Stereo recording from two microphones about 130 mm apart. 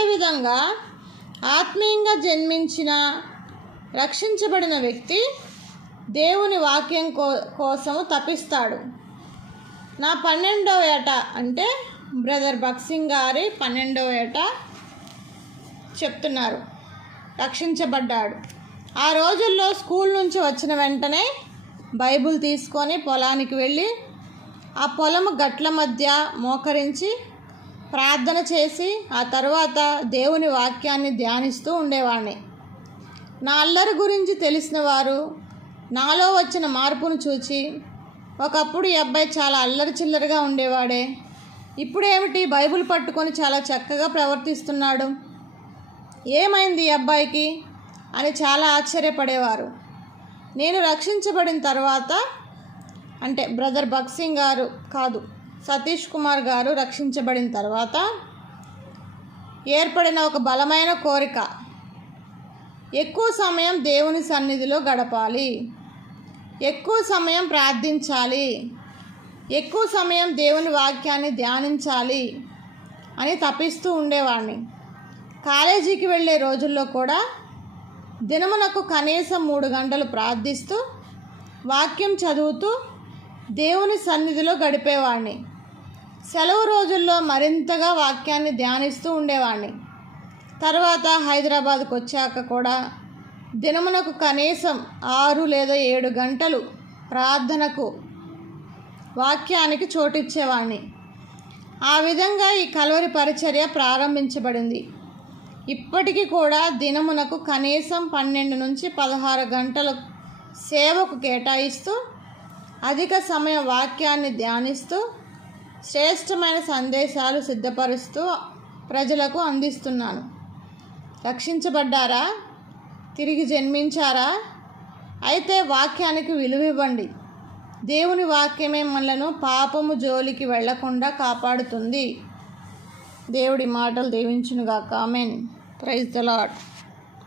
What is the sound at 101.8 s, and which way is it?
A woman's voice, 30° right (ahead or behind).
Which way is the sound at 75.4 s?
30° right (ahead or behind).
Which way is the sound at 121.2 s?
30° right (ahead or behind).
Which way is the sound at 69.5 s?
30° right (ahead or behind).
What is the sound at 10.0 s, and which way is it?
A woman's voice, 40° right (ahead or behind).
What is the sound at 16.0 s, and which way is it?
A woman's voice, 35° right (ahead or behind).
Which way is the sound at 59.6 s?
25° right (ahead or behind).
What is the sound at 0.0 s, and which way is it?
A woman's voice, 40° right (ahead or behind).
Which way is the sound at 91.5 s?
30° right (ahead or behind).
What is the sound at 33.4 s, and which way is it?
A woman's voice, 30° right (ahead or behind).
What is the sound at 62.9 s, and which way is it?
A woman's voice, 25° right (ahead or behind).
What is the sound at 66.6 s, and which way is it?
A woman's voice, 25° right (ahead or behind).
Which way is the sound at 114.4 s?
30° right (ahead or behind).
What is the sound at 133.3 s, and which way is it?
A woman's voice, 25° right (ahead or behind).